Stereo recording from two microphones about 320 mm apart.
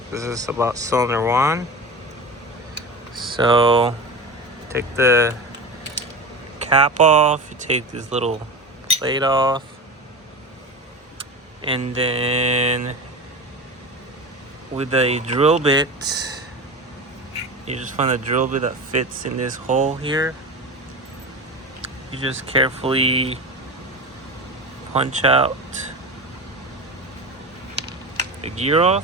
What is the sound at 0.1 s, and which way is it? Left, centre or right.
Speech, centre.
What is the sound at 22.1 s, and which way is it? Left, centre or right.
Speech, centre.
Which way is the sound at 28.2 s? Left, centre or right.
Right.